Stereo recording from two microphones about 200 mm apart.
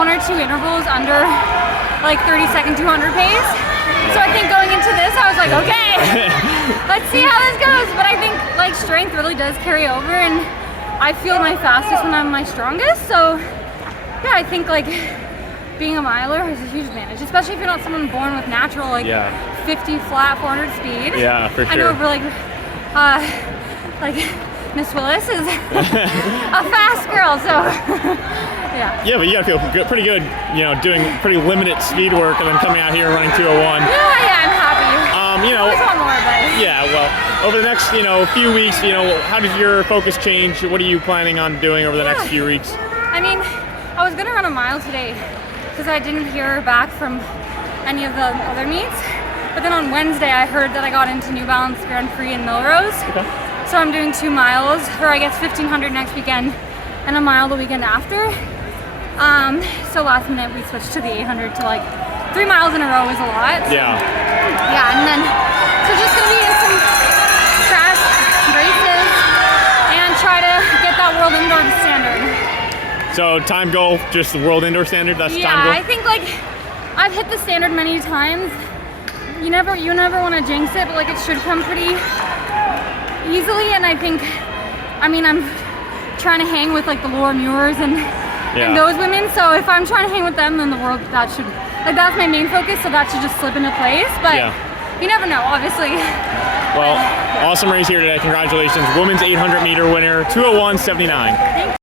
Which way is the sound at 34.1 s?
5° left (ahead or behind).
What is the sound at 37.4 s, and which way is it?
Speech, 30° left (ahead or behind).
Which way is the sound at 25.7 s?
30° left (ahead or behind).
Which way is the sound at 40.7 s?
30° left (ahead or behind).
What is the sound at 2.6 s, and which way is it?
Speech, 5° left (ahead or behind).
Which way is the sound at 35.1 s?
30° left (ahead or behind).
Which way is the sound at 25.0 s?
5° left (ahead or behind).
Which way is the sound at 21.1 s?
25° left (ahead or behind).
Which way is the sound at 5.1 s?
5° left (ahead or behind).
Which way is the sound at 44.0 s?
Centre (ahead or behind).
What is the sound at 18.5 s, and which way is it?
Speech, 5° left (ahead or behind).